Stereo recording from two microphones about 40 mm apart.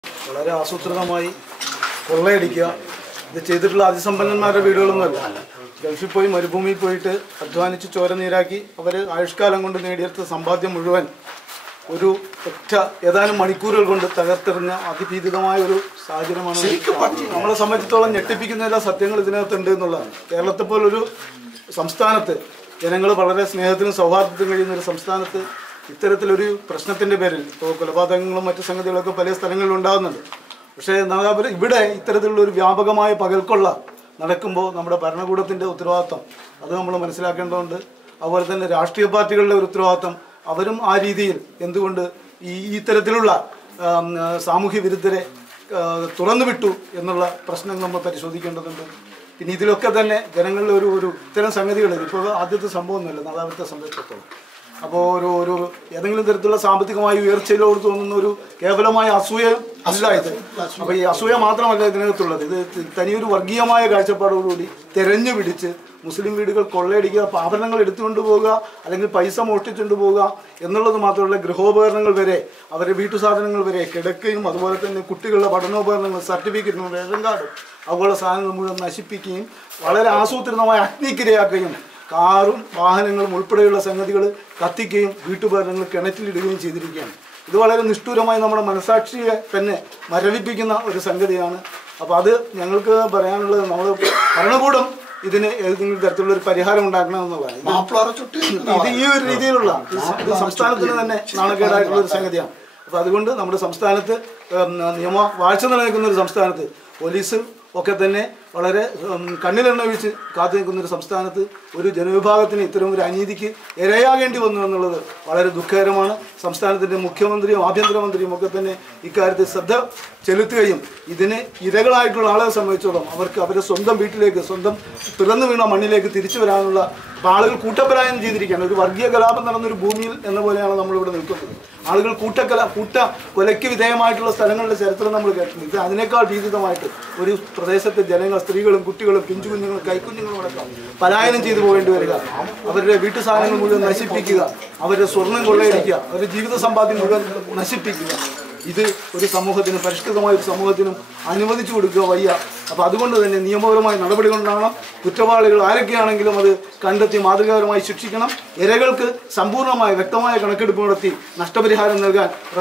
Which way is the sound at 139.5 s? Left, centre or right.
Centre.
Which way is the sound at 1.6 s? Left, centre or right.
Centre.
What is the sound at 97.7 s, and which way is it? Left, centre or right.
Speech, centre.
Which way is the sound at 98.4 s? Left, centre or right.
Left.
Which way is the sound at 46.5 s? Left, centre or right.
Centre.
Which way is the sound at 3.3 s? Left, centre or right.
Centre.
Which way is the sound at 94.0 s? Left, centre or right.
Centre.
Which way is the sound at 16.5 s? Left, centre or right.
Centre.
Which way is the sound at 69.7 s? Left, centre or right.
Centre.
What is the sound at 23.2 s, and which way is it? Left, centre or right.
Speech, centre.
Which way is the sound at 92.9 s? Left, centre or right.
Centre.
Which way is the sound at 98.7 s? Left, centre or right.
Centre.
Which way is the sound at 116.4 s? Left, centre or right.
Centre.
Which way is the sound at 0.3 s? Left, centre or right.
Centre.